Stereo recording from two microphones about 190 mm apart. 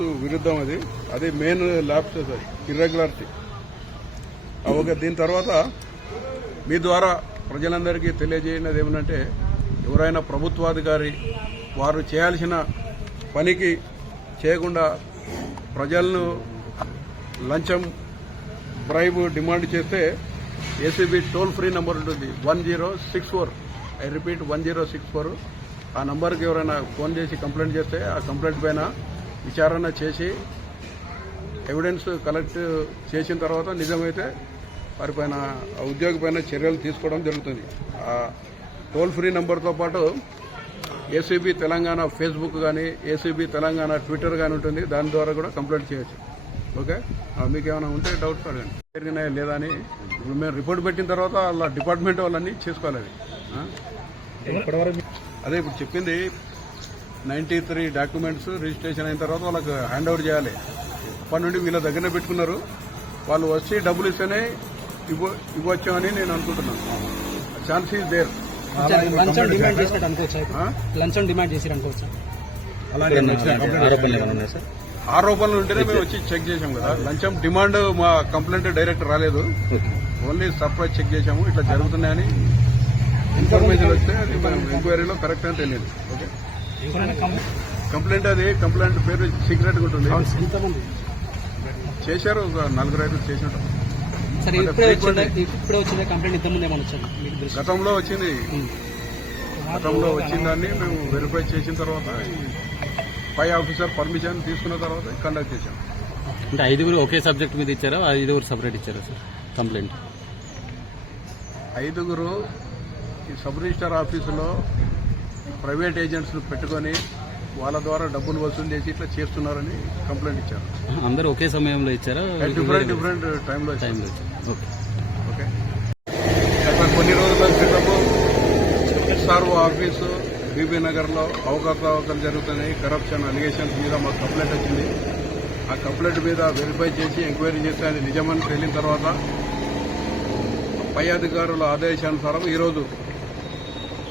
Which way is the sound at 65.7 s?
10° right (ahead or behind).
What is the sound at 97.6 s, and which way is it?
Speech, 5° right (ahead or behind).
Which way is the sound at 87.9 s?
Centre (ahead or behind).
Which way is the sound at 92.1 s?
Centre (ahead or behind).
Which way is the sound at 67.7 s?
10° right (ahead or behind).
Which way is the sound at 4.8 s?
Centre (ahead or behind).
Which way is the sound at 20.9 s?
10° right (ahead or behind).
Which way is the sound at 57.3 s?
Centre (ahead or behind).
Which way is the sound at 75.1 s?
5° right (ahead or behind).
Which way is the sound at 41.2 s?
5° right (ahead or behind).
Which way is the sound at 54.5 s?
50° left (ahead or behind).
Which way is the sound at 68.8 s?
45° left (ahead or behind).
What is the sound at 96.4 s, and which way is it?
Speech, 45° left (ahead or behind).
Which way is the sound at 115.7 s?
Centre (ahead or behind).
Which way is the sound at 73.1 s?
70° left (ahead or behind).